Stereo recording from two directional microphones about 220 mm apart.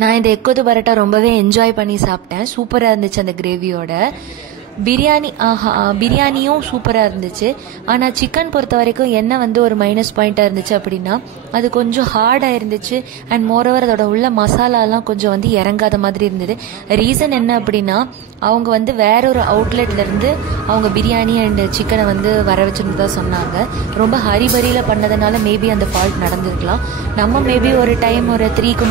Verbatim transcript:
நான் இந்த எக் கொத்து பரோட்டா ரொம்பவே என்ஜாய் பண்ணி சாப்பிட்டேன். சூப்பராக இருந்துச்சு அந்த கிரேவியோட. பிரியாணி ஆஹா பிரியாணியும் சூப்பராக இருந்துச்சு. ஆனால் சிக்கன் பொறுத்த வரைக்கும் என்ன வந்து ஒரு மைனஸ் பாயிண்ட்டாக இருந்துச்சு அப்படின்னா அது கொஞ்சம் ஹார்டாக இருந்துச்சு. அண்ட் மோரோவர் அதோட உள்ள மசாலாலாம் கொஞ்சம் வந்து இறங்காத மாதிரி இருந்தது. ரீசன் என்ன அப்படின்னா அவங்க வந்து வேற ஒரு அவுட்லெட்லேருந்து அவங்க பிரியாணி அண்ட் சிக்கனை வந்து வர வச்சுருந்ததா சொன்னாங்க. ரொம்ப ஹரிபரியில் பண்ணதுனால மேபி அந்த ஃபால்ட் நடந்திருக்கலாம். நம்ம மேபி ஒரு டைம் ஒரு த்ரீக்கு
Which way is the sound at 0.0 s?
45° right (ahead or behind).